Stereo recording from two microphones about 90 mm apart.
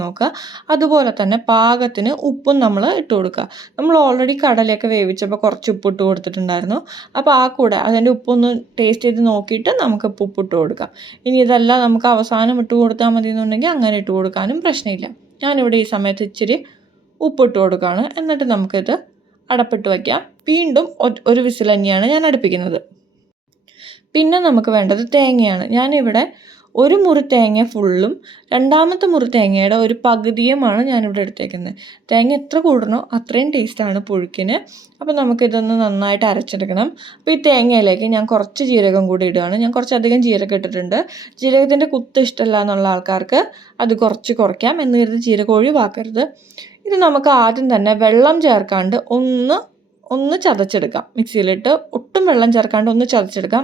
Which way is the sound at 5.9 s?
55° right (ahead or behind).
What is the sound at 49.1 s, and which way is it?
Speech, 35° right (ahead or behind).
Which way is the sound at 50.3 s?
60° right (ahead or behind).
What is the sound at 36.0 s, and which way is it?
A woman's voice, 65° right (ahead or behind).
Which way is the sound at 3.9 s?
40° right (ahead or behind).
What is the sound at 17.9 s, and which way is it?
A woman's voice, 60° right (ahead or behind).